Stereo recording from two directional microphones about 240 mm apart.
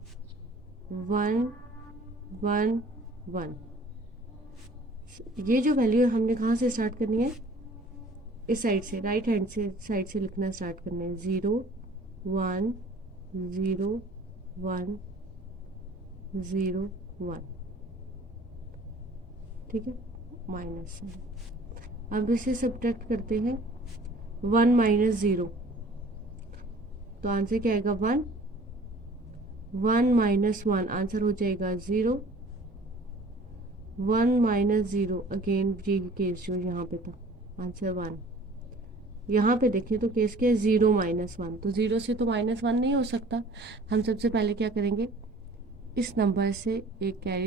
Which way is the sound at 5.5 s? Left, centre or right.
Right.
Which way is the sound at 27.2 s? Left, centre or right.
Right.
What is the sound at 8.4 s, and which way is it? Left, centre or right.
A woman's voice, right.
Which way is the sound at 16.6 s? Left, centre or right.
Right.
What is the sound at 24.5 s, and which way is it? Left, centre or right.
Speech, right.